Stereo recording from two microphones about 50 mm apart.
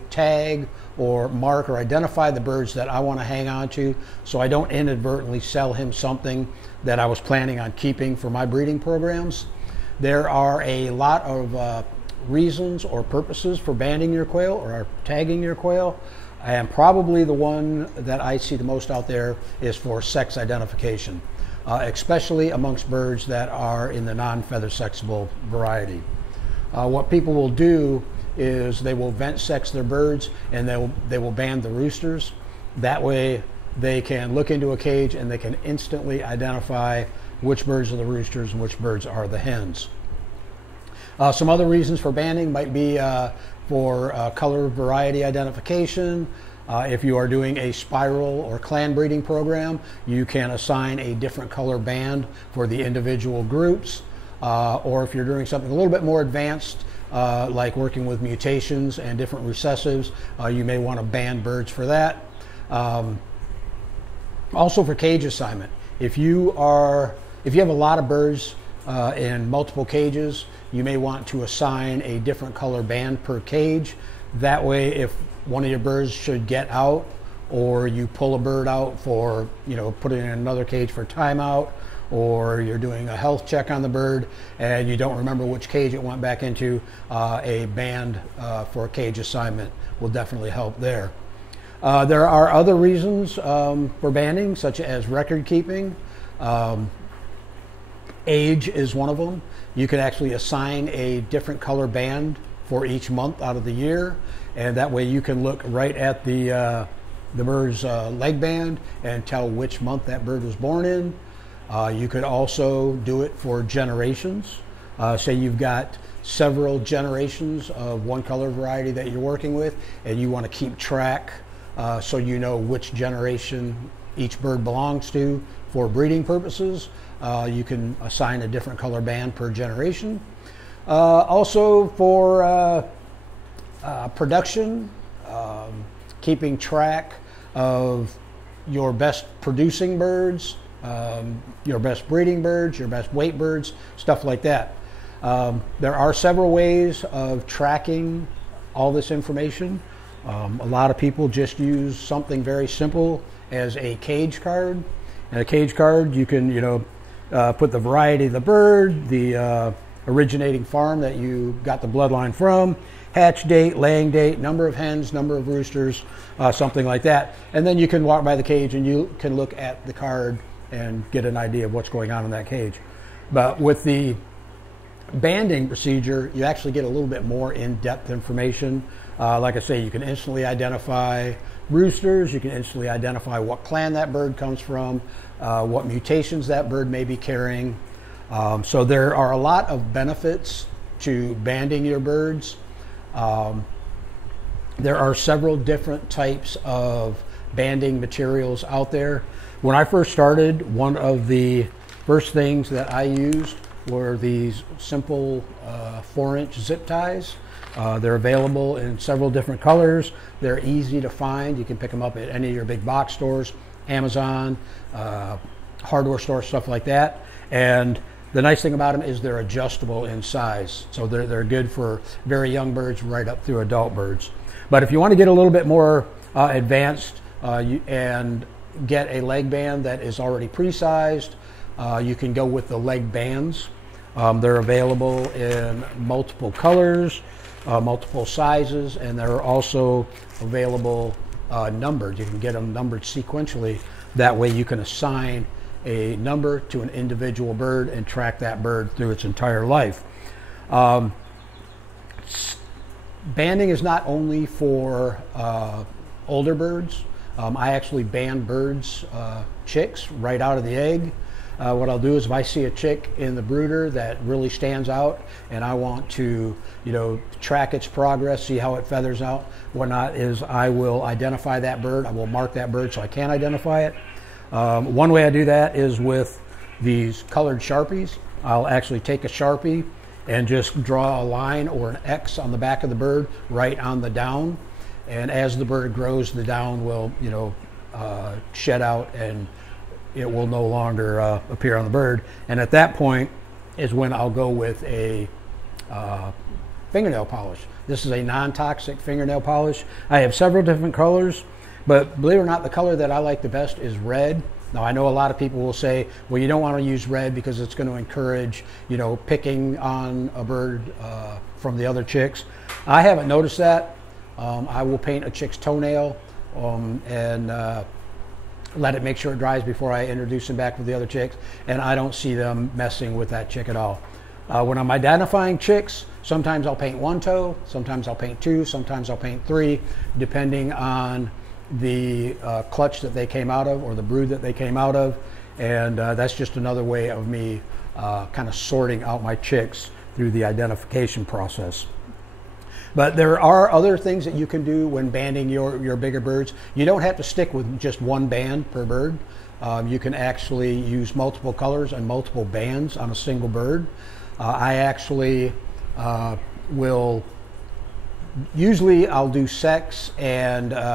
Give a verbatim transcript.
tag or mark or identify the birds that I want to hang on to, so I don't inadvertently sell him something that I was planning on keeping for my breeding programs. There are a lot of uh, reasons or purposes for banding your quail or tagging your quail, and probably the one that I see the most out there is for sex identification, uh, especially amongst birds that are in the non-feather sexable variety. Uh, what people will do is they will vent sex their birds, and they will, they will band the roosters. That way they can look into a cage and they can instantly identify which birds are the roosters and which birds are the hens. Uh, some other reasons for banding might be uh, for uh, color variety identification. Uh, if you are doing a spiral or clan breeding program, you can assign a different color band for the individual groups. Uh, or if you're doing something a little bit more advanced, uh, like working with mutations and different recessives, uh, you may want to band birds for that. Um, also for cage assignment, if you are, if you have a lot of birds uh, in multiple cages, you may want to assign a different color band per cage. That way, if one of your birds should get out, or you pull a bird out for, you know, put it in another cage for timeout, or you're doing a health check on the bird and you don't remember which cage it went back into, uh, a band uh, for a cage assignment will definitely help there. Uh, there are other reasons um, for banding, such as record keeping. Um, age is one of them. You can actually assign a different color band for each month out of the year, and that way you can look right at the, uh, the bird's uh, leg band and tell which month that bird was born in. Uh, you could also do it for generations. Uh, say you've got several generations of one color variety that you're working with, and you want to keep track uh, so you know which generation each bird belongs to for breeding purposes. Uh, you can assign a different color band per generation. Uh, also for uh, uh, production, um, keeping track of your best producing birds, Um, your best breeding birds, your best weight birds, stuff like that. Um, there are several ways of tracking all this information. Um, a lot of people just use something very simple as a cage card. And a cage card, you can, you know, uh, put the variety of the bird, the uh, originating farm that you got the bloodline from, hatch date, laying date, number of hens, number of roosters, uh, something like that. And then you can walk by the cage and you can look at the card and get an idea of what's going on in that cage. But with the banding procedure, you actually get a little bit more in-depth information. Uh, like I say, you can instantly identify roosters, you can instantly identify what clan that bird comes from, uh, what mutations that bird may be carrying. Um, so there are a lot of benefits to banding your birds. Um, there are several different types of banding materials out there. When I first started, one of the first things that I used were these simple uh, four inch zip ties. Uh, they're available in several different colors. They're easy to find. You can pick them up at any of your big box stores, Amazon, uh, hardware stores, stuff like that. And the nice thing about them is they're adjustable in size. So they're, they're good for very young birds right up through adult birds. But if you want to get a little bit more uh, advanced uh, you, and get a leg band that is already pre-sized, uh, you can go with the leg bands. Um, they're available in multiple colors, uh, multiple sizes, and they're also available uh, numbered. You can get them numbered sequentially. That way you can assign a number to an individual bird and track that bird through its entire life. Um, banding is not only for uh, older birds. Um, I actually band birds, uh, chicks, right out of the egg. Uh, what I'll do is if I see a chick in the brooder that really stands out and I want to, you know, track its progress, see how it feathers out, whatnot, is I will identify that bird. I will mark that bird so I can identify it. Um, one way I do that is with these colored Sharpies. I'll actually take a Sharpie and just draw a line or an X on the back of the bird right on the down. And as the bird grows, the down will, you know, uh, shed out and it will no longer uh, appear on the bird. And at that point is when I'll go with a uh, fingernail polish. This is a non-toxic fingernail polish. I have several different colors. But believe it or not, the color that I like the best is red. Now I know a lot of people will say, well, you don't want to use red because it's going to encourage, you know, picking on a bird uh, from the other chicks. I haven't noticed that. Um, I will paint a chick's toenail um, and uh, let it make sure it dries before I introduce them back with the other chicks, and I don't see them messing with that chick at all. Uh, when I'm identifying chicks, sometimes I'll paint one toe, sometimes I'll paint two, sometimes I'll paint three, depending on the uh, clutch that they came out of or the brood that they came out of. And uh, that's just another way of me uh, kind of sorting out my chicks through the identification process. But there are other things that you can do when banding your, your bigger birds. You don't have to stick with just one band per bird. Um, you can actually use multiple colors and multiple bands on a single bird. Uh, I actually uh, will, usually I'll do sex and uh,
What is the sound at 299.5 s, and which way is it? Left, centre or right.
A man's voice, left.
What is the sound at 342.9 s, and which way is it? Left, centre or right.
Speech, left.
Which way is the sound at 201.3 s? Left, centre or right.
Centre.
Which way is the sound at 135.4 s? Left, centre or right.
Centre.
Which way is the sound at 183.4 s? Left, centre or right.
Centre.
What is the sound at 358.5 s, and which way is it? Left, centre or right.
Speech, centre.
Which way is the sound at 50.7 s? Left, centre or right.
Centre.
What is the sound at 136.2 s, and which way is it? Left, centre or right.
Speech, centre.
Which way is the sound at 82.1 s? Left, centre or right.
Centre.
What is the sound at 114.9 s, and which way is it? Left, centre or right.
Speech, left.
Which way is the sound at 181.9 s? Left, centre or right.
Left.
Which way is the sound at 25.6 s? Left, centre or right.
Centre.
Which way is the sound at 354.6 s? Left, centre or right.
Centre.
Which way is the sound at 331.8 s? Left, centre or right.
Centre.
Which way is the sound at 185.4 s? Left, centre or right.
Left.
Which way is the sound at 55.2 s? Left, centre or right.
Centre.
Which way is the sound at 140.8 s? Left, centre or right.
Left.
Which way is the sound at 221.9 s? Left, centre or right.
Centre.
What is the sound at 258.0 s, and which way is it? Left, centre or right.
Speech, centre.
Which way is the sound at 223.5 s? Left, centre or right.
Left.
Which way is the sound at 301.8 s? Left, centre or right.
Centre.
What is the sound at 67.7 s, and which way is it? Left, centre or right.
Speech, left.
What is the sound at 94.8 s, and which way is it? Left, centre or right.
Speech, centre.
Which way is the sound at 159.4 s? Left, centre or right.
Centre.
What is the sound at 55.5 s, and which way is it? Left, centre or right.
Speech, centre.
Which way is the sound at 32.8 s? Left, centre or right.
Centre.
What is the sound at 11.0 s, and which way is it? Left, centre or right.
Speech, centre.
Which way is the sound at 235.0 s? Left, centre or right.
Centre.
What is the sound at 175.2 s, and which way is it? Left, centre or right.
Speech, left.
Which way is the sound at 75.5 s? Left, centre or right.
Centre.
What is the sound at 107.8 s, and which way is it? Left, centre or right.
Speech, centre.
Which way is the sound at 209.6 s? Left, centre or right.
Centre.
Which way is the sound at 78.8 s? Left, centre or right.
Centre.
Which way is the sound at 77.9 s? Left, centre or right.
Centre.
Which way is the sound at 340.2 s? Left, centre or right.
Left.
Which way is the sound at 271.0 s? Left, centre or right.
Centre.